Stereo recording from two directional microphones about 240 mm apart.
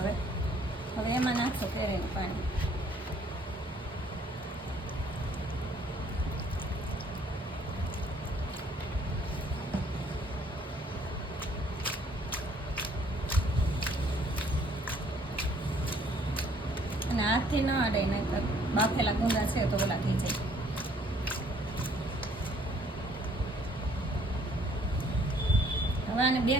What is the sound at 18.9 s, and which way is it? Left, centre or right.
Speech, left.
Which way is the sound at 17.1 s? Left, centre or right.
Left.